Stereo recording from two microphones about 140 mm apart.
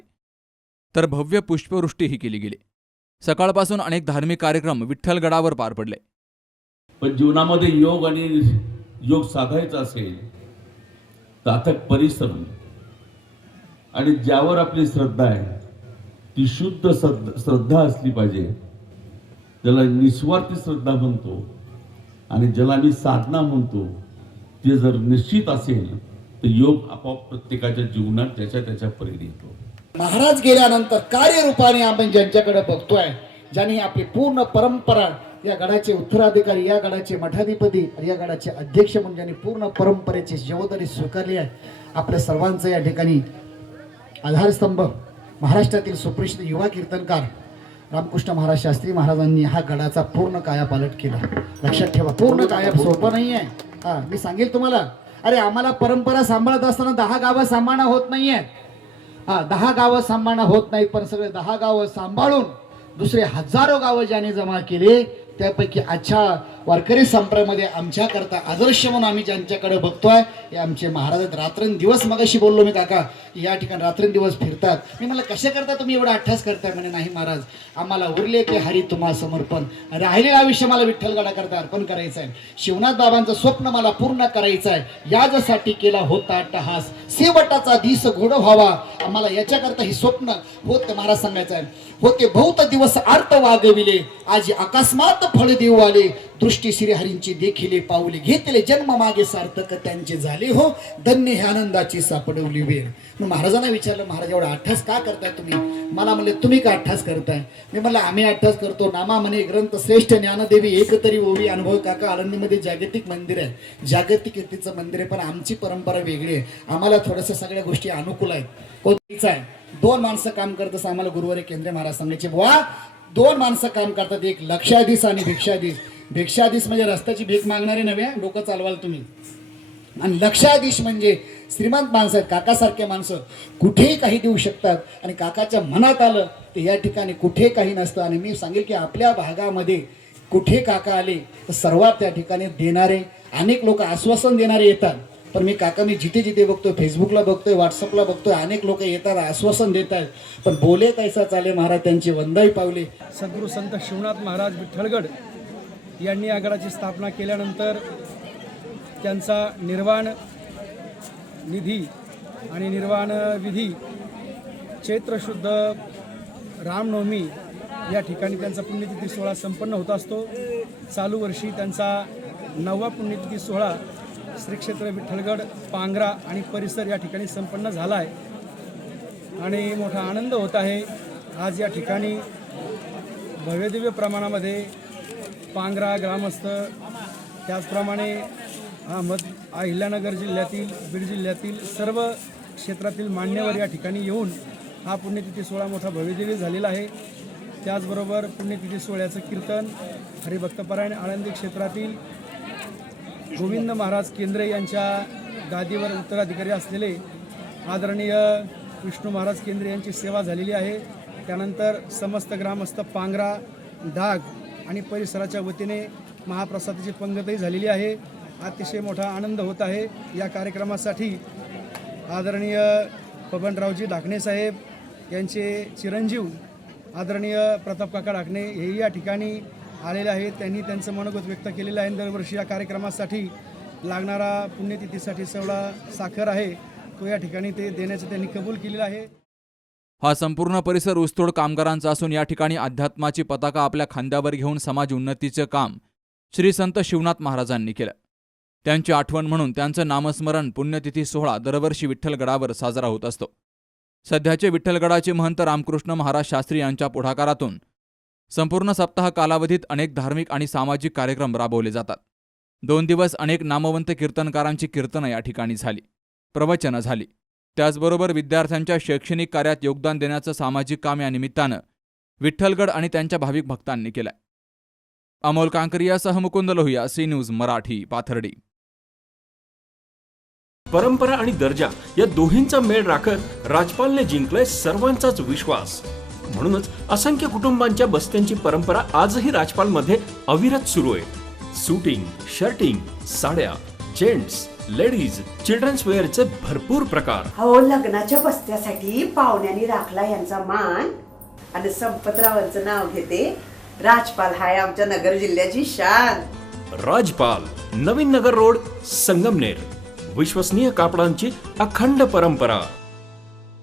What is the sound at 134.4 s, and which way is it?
Speech, 50° left (ahead or behind).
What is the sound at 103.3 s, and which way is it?
Speech, 55° left (ahead or behind).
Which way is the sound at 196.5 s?
30° right (ahead or behind).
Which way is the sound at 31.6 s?
45° left (ahead or behind).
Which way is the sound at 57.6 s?
35° left (ahead or behind).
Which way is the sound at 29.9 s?
50° left (ahead or behind).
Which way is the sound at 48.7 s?
25° left (ahead or behind).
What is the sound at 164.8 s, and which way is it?
A man's voice, 30° right (ahead or behind).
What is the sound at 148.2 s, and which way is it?
Speech, 55° left (ahead or behind).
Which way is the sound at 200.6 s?
20° right (ahead or behind).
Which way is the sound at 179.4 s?
25° right (ahead or behind).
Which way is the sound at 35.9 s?
45° left (ahead or behind).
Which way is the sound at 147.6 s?
40° left (ahead or behind).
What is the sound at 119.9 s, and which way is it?
Speech, 50° left (ahead or behind).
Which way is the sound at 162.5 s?
25° right (ahead or behind).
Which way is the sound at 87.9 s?
40° left (ahead or behind).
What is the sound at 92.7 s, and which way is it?
A man's voice, 50° left (ahead or behind).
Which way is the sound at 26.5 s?
35° left (ahead or behind).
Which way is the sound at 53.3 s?
50° right (ahead or behind).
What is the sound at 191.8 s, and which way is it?
Speech, 25° right (ahead or behind).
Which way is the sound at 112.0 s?
55° left (ahead or behind).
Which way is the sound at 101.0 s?
55° left (ahead or behind).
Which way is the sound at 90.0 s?
40° left (ahead or behind).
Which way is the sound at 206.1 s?
30° right (ahead or behind).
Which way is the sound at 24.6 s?
35° left (ahead or behind).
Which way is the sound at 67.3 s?
45° left (ahead or behind).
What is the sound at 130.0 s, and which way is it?
Speech, 50° left (ahead or behind).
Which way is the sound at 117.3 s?
60° left (ahead or behind).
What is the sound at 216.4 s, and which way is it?
Speech, 60° right (ahead or behind).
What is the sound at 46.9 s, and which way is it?
A man's voice, 40° left (ahead or behind).